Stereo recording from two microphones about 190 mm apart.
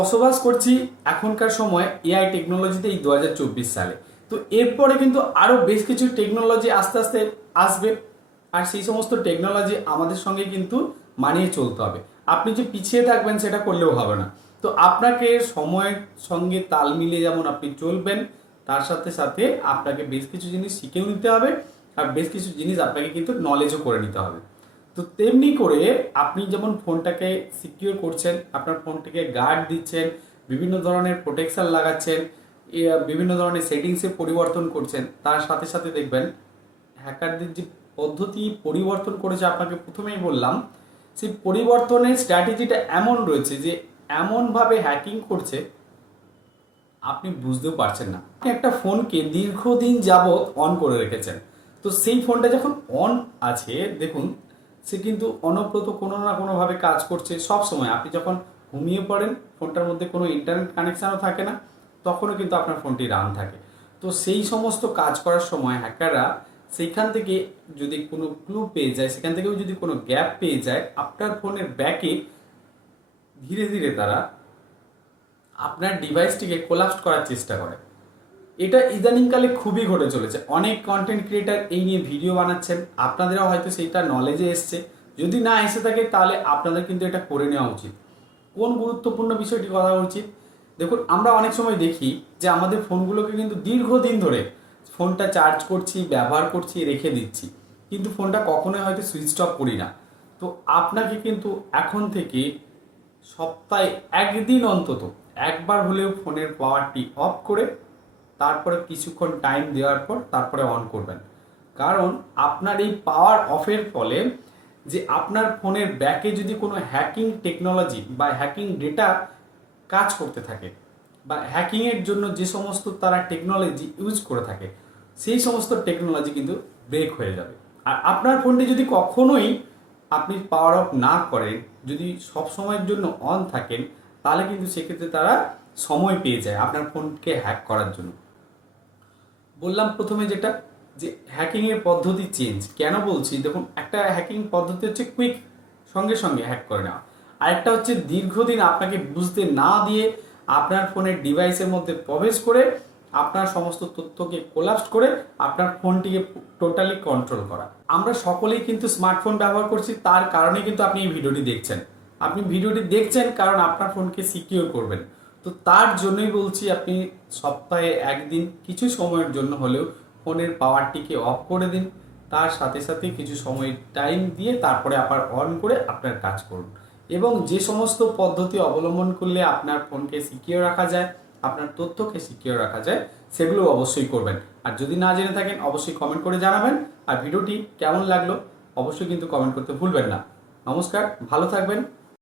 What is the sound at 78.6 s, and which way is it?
Speech, 25° left (ahead or behind).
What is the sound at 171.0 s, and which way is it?
Speech, 25° left (ahead or behind).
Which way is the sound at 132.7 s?
25° left (ahead or behind).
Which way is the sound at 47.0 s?
25° left (ahead or behind).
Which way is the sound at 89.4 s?
25° left (ahead or behind).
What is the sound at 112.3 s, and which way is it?
Speech, 25° left (ahead or behind).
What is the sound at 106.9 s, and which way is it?
Speech, 25° left (ahead or behind).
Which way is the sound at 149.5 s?
25° left (ahead or behind).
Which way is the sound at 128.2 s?
25° left (ahead or behind).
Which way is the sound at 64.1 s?
25° left (ahead or behind).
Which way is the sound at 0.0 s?
25° left (ahead or behind).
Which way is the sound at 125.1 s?
25° left (ahead or behind).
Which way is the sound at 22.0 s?
25° left (ahead or behind).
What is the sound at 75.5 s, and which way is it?
Speech, 25° left (ahead or behind).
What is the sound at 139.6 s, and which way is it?
Speech, 25° left (ahead or behind).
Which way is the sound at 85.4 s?
25° left (ahead or behind).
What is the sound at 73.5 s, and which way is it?
Speech, 25° left (ahead or behind).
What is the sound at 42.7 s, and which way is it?
Speech, 25° left (ahead or behind).